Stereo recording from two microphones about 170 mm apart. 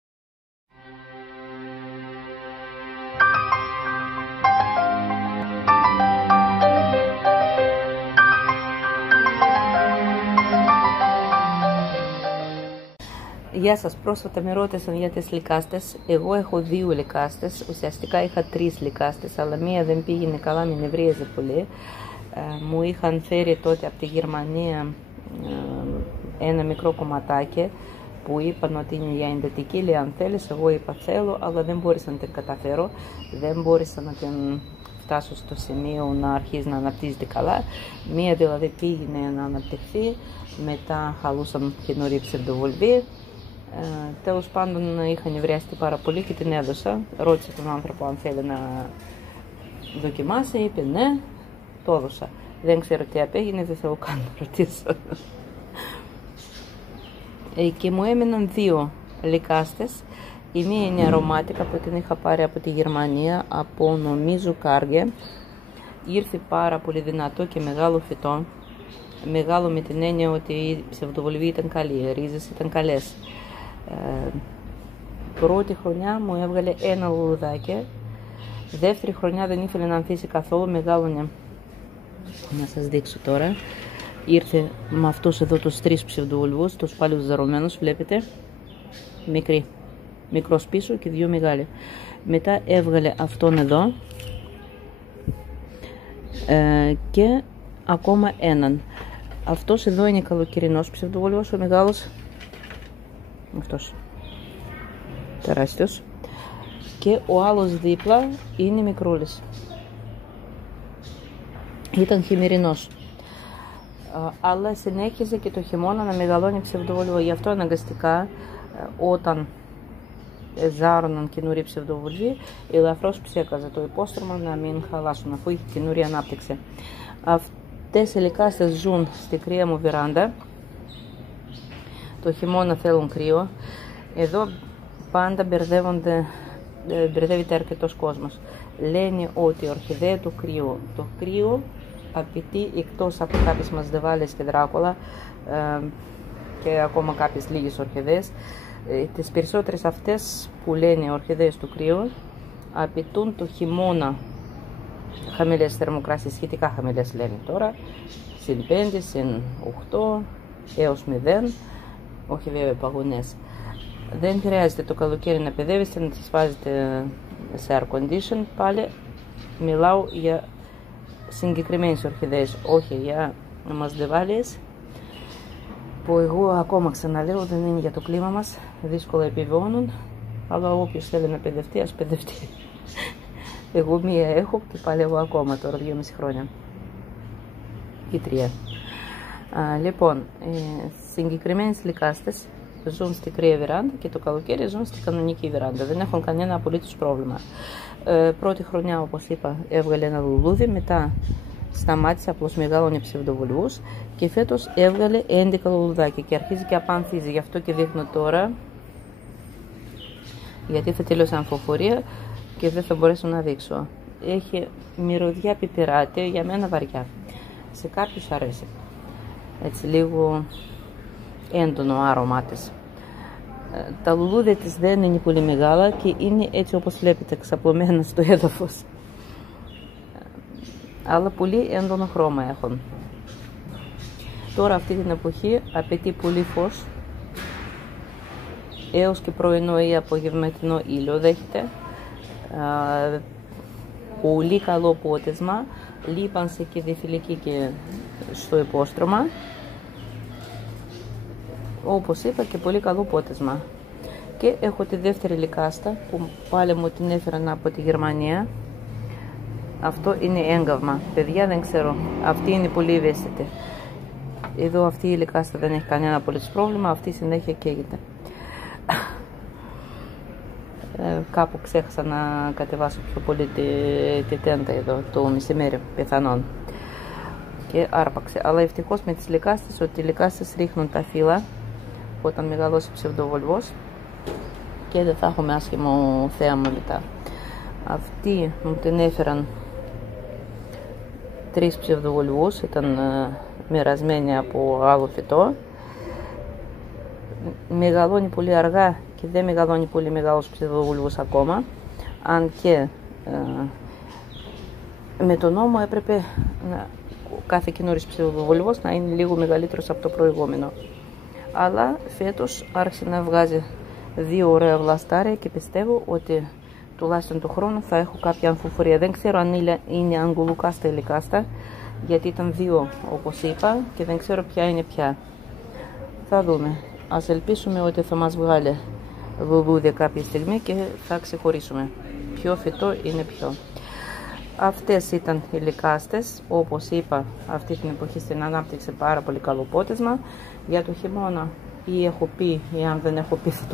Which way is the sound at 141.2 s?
25° left (ahead or behind).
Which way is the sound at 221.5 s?
Centre (ahead or behind).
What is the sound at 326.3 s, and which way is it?
A woman's voice, 20° left (ahead or behind).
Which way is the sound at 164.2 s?
Centre (ahead or behind).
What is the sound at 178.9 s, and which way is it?
A woman's voice, 20° left (ahead or behind).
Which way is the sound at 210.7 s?
5° left (ahead or behind).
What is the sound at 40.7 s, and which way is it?
Speech, 20° left (ahead or behind).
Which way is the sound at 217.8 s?
20° left (ahead or behind).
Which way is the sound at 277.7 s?
10° left (ahead or behind).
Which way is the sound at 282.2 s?
15° left (ahead or behind).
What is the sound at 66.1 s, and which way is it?
Speech, 10° left (ahead or behind).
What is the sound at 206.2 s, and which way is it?
Speech, 10° left (ahead or behind).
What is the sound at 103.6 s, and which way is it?
Speech, 10° left (ahead or behind).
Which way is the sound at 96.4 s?
35° left (ahead or behind).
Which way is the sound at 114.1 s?
25° left (ahead or behind).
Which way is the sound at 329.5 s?
15° left (ahead or behind).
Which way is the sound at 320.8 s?
10° left (ahead or behind).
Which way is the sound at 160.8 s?
15° left (ahead or behind).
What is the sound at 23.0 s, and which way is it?
Speech, 5° left (ahead or behind).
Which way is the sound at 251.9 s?
20° left (ahead or behind).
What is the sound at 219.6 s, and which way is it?
Speech, 10° left (ahead or behind).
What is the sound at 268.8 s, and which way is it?
Cough, 10° left (ahead or behind).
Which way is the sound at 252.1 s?
20° left (ahead or behind).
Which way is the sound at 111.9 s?
30° left (ahead or behind).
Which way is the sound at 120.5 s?
10° left (ahead or behind).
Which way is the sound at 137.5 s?
10° left (ahead or behind).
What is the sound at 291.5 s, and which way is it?
Speech, 10° left (ahead or behind).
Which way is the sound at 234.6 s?
15° left (ahead or behind).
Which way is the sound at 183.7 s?
10° left (ahead or behind).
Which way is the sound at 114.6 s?
15° left (ahead or behind).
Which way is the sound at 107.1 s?
30° left (ahead or behind).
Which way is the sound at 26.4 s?
10° left (ahead or behind).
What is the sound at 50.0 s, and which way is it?
Speech, 25° left (ahead or behind).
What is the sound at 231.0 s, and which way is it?
Speech, 5° left (ahead or behind).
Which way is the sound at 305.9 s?
15° left (ahead or behind).